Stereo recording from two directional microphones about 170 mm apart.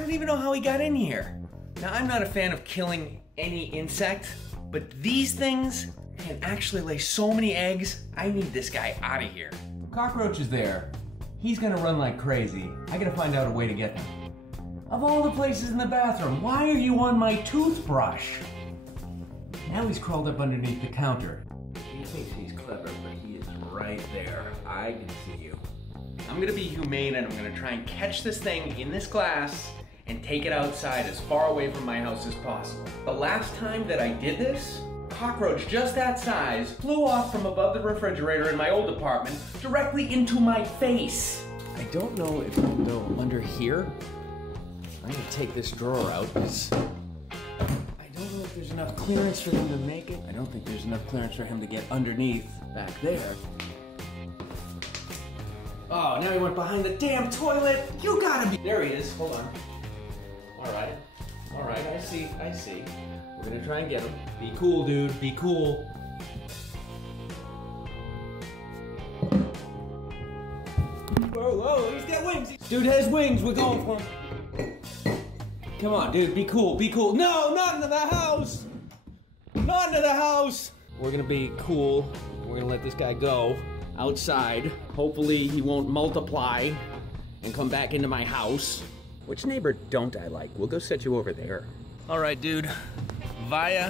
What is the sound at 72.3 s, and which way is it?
Speech, 30° left (ahead or behind).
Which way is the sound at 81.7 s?
Centre (ahead or behind).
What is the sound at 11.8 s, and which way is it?
Speech, 20° left (ahead or behind).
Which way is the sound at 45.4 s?
25° left (ahead or behind).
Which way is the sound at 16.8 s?
15° left (ahead or behind).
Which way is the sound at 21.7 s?
Centre (ahead or behind).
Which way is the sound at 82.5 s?
40° left (ahead or behind).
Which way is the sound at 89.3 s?
20° left (ahead or behind).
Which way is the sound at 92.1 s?
5° left (ahead or behind).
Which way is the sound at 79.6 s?
35° left (ahead or behind).